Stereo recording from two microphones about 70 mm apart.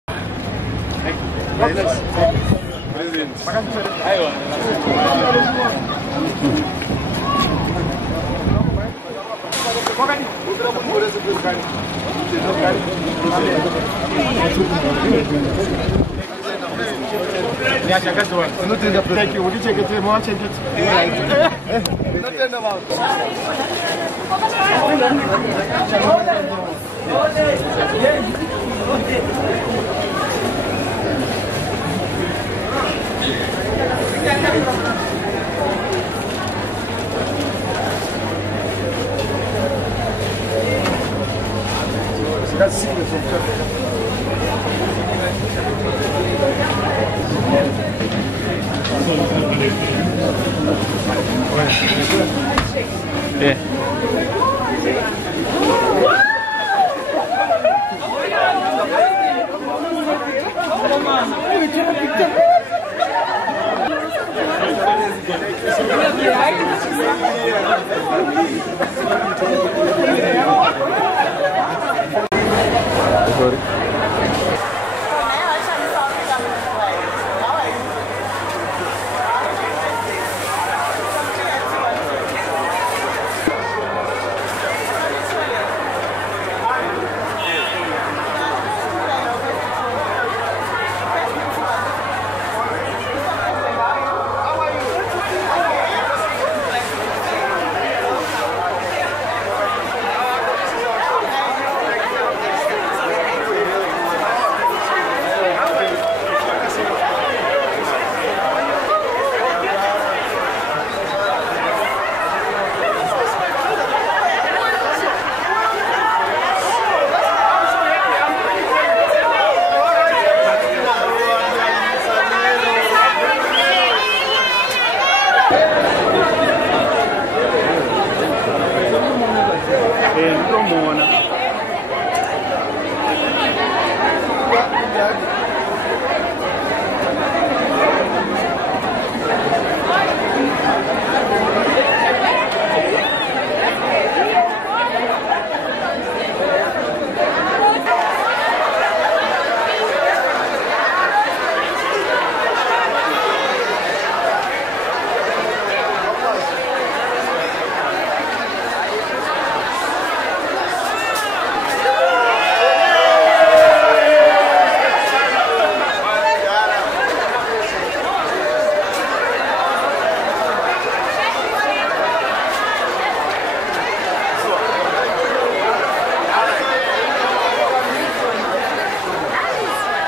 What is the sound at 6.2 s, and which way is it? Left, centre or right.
Speech, left.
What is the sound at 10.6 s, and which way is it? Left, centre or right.
Speech, left.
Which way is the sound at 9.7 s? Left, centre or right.
Left.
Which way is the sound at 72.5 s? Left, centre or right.
Left.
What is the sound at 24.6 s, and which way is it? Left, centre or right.
Speech, right.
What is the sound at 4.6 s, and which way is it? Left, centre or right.
Speech, left.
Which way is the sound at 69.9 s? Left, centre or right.
Right.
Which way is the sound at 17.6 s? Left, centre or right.
Left.